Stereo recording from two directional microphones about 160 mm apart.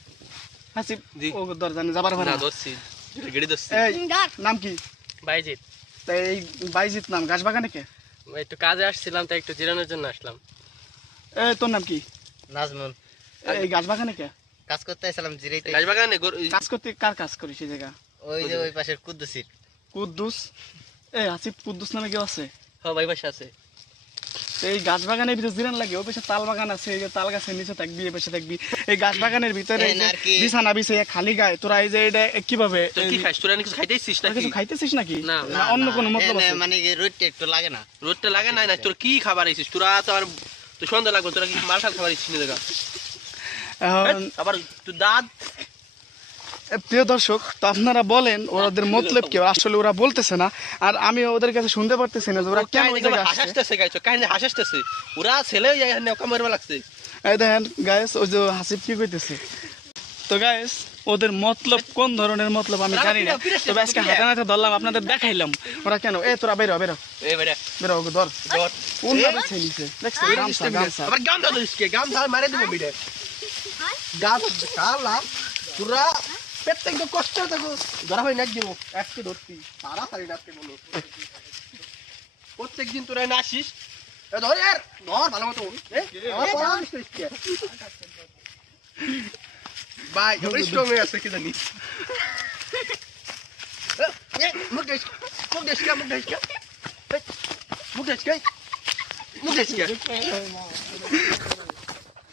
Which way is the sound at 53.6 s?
25° right (ahead or behind).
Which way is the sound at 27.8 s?
5° left (ahead or behind).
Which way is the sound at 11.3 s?
10° left (ahead or behind).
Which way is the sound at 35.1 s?
Centre (ahead or behind).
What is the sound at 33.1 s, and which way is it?
Speech, 15° right (ahead or behind).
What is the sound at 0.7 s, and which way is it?
Speech, 5° left (ahead or behind).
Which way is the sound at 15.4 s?
20° right (ahead or behind).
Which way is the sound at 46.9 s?
Centre (ahead or behind).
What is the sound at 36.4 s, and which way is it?
Speech, 35° right (ahead or behind).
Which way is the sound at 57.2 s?
10° left (ahead or behind).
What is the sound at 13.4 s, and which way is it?
Speech, 15° left (ahead or behind).